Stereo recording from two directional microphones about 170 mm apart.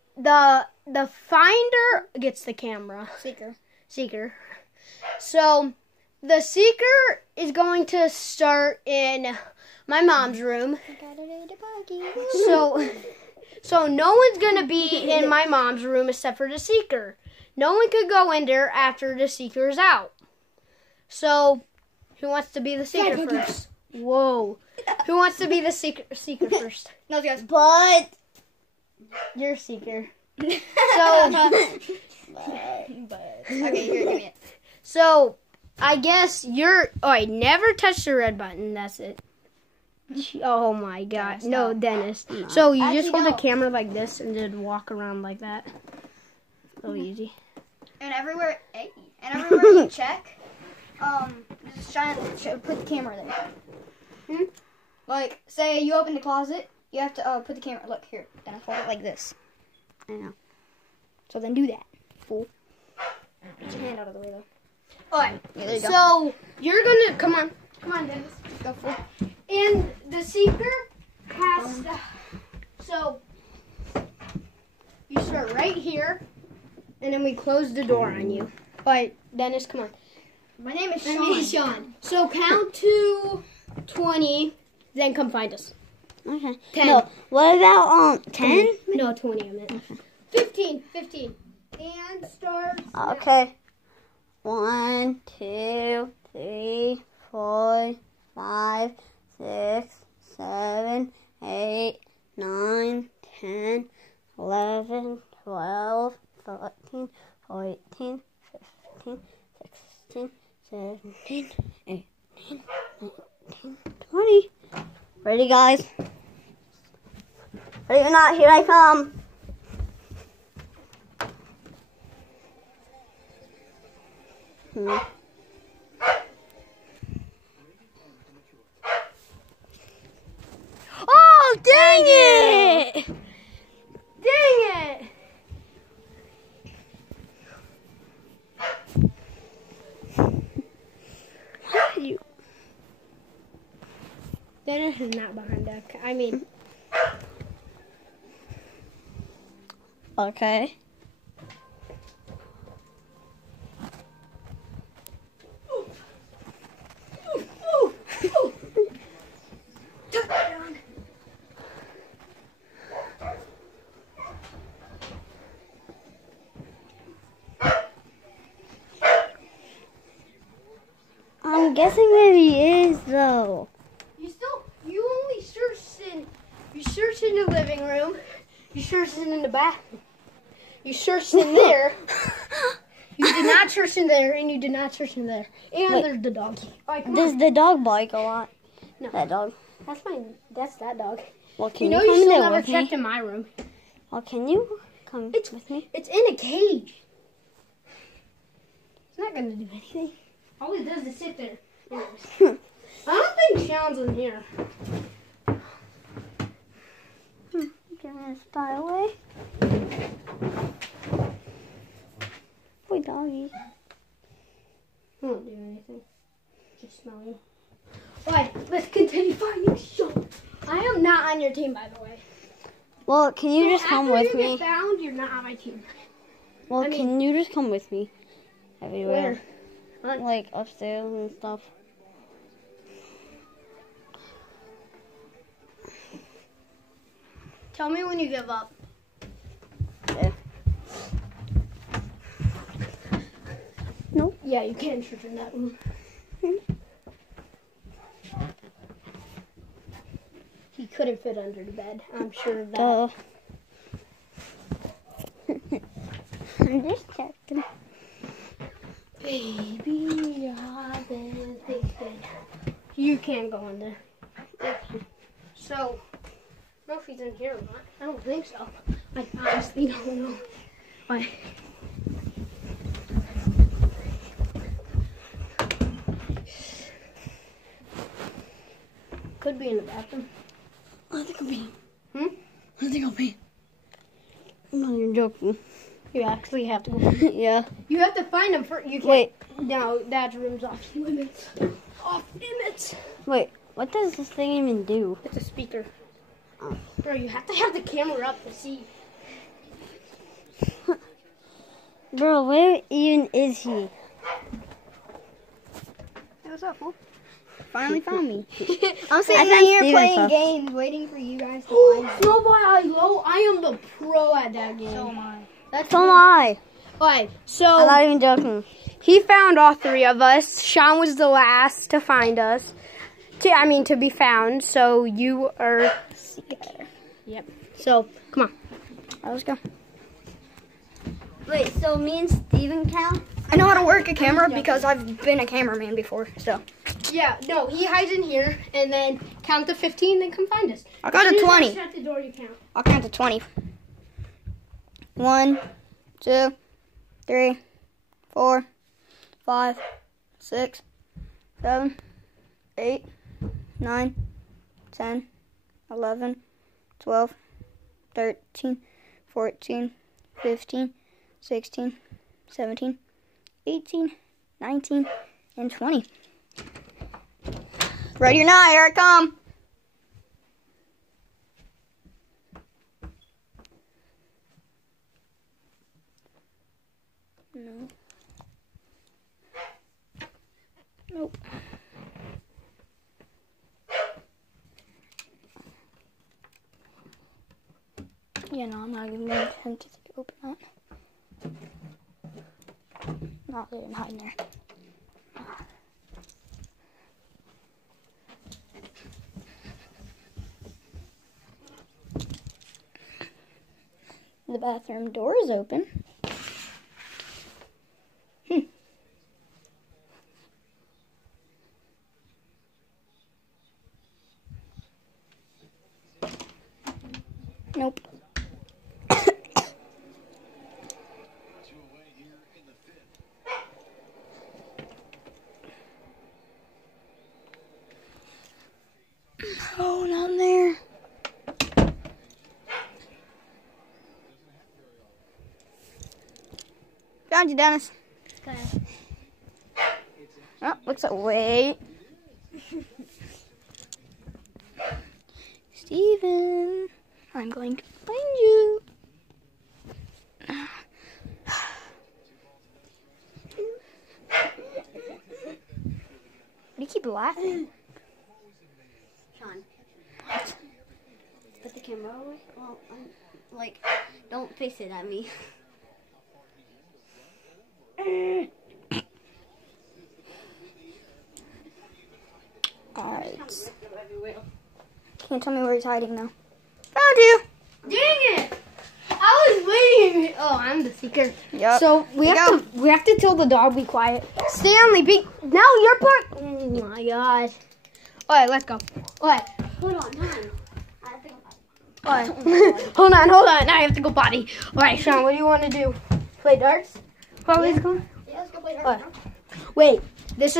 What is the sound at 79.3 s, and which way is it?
A child's voice, 30° left (ahead or behind).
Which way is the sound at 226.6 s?
20° left (ahead or behind).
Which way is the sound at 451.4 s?
15° left (ahead or behind).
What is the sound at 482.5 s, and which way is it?
A child's voice, 35° left (ahead or behind).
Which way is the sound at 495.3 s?
15° right (ahead or behind).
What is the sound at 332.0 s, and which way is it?
Child singing, 10° right (ahead or behind).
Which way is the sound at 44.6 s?
25° left (ahead or behind).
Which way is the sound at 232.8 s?
35° left (ahead or behind).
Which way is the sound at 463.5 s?
20° left (ahead or behind).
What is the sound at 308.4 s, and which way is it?
Speech, 30° left (ahead or behind).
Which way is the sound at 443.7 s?
10° left (ahead or behind).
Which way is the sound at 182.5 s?
Centre (ahead or behind).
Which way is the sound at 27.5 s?
35° left (ahead or behind).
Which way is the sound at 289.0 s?
40° left (ahead or behind).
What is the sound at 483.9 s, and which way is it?
A child's voice, 20° left (ahead or behind).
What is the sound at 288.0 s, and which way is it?
A woman's voice, 15° left (ahead or behind).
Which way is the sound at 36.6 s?
Centre (ahead or behind).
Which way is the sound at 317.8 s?
10° left (ahead or behind).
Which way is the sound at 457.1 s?
20° right (ahead or behind).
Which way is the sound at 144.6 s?
35° right (ahead or behind).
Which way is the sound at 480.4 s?
10° left (ahead or behind).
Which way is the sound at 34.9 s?
5° left (ahead or behind).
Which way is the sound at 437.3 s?
15° right (ahead or behind).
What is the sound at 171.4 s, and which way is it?
A child's voice, 30° left (ahead or behind).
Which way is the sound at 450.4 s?
Centre (ahead or behind).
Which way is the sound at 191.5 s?
30° left (ahead or behind).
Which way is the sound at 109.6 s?
30° left (ahead or behind).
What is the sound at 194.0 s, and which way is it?
A woman's voice, 35° left (ahead or behind).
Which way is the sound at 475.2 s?
15° left (ahead or behind).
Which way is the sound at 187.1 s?
30° left (ahead or behind).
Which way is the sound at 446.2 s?
15° left (ahead or behind).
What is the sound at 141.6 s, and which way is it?
Sneeze, 50° left (ahead or behind).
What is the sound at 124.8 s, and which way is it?
Speech, 25° left (ahead or behind).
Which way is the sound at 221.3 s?
30° left (ahead or behind).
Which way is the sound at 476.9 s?
5° left (ahead or behind).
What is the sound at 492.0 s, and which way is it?
A woman's voice, 5° left (ahead or behind).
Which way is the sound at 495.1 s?
5° right (ahead or behind).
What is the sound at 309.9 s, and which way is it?
A woman's voice, 40° left (ahead or behind).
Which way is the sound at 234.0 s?
20° left (ahead or behind).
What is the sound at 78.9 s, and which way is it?
Speech, 50° left (ahead or behind).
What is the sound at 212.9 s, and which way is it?
Speech, 50° left (ahead or behind).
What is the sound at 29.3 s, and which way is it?
Speech, 20° left (ahead or behind).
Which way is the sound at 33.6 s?
45° right (ahead or behind).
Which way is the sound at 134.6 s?
5° right (ahead or behind).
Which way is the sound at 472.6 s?
25° left (ahead or behind).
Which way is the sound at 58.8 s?
45° left (ahead or behind).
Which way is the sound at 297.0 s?
35° left (ahead or behind).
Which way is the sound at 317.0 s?
30° left (ahead or behind).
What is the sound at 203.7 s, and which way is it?
Speech, 30° left (ahead or behind).